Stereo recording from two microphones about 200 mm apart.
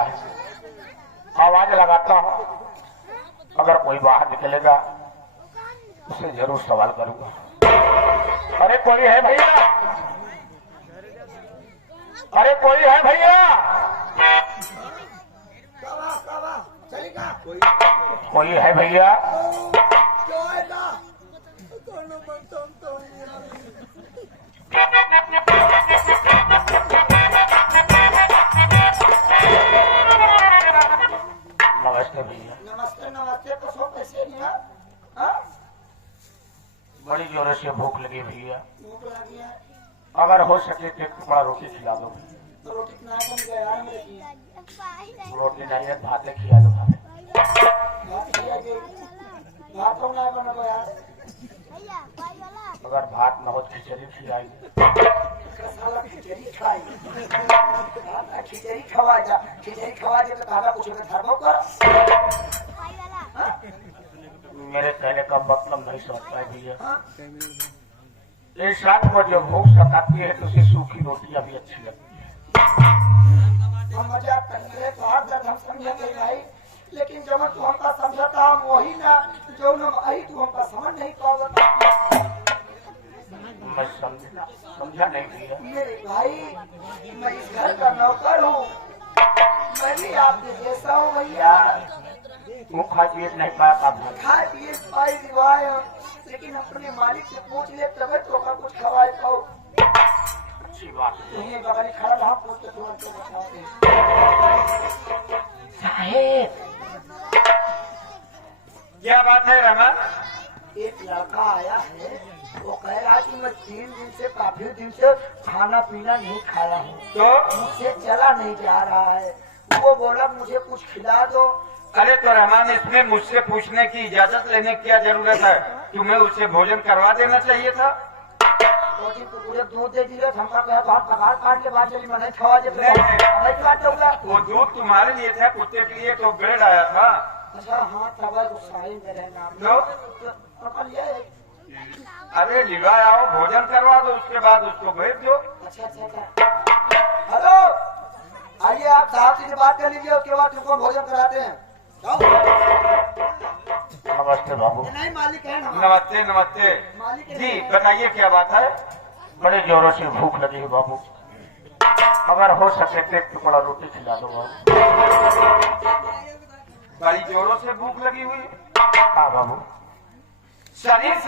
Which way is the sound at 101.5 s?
40° left (ahead or behind).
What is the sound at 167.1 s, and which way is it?
A man's voice, 35° left (ahead or behind).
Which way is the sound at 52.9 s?
40° left (ahead or behind).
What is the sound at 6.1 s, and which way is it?
Speech, 35° left (ahead or behind).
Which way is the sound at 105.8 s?
40° left (ahead or behind).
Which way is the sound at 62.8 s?
5° right (ahead or behind).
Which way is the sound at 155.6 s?
35° left (ahead or behind).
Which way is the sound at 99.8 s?
35° left (ahead or behind).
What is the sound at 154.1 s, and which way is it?
Speech, 35° left (ahead or behind).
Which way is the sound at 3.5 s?
40° left (ahead or behind).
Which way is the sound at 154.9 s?
5° left (ahead or behind).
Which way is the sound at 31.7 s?
40° left (ahead or behind).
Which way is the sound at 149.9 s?
40° left (ahead or behind).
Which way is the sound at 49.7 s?
35° left (ahead or behind).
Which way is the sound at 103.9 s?
35° left (ahead or behind).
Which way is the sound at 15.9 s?
20° right (ahead or behind).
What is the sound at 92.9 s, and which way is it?
A man's voice, 45° left (ahead or behind).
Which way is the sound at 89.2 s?
35° left (ahead or behind).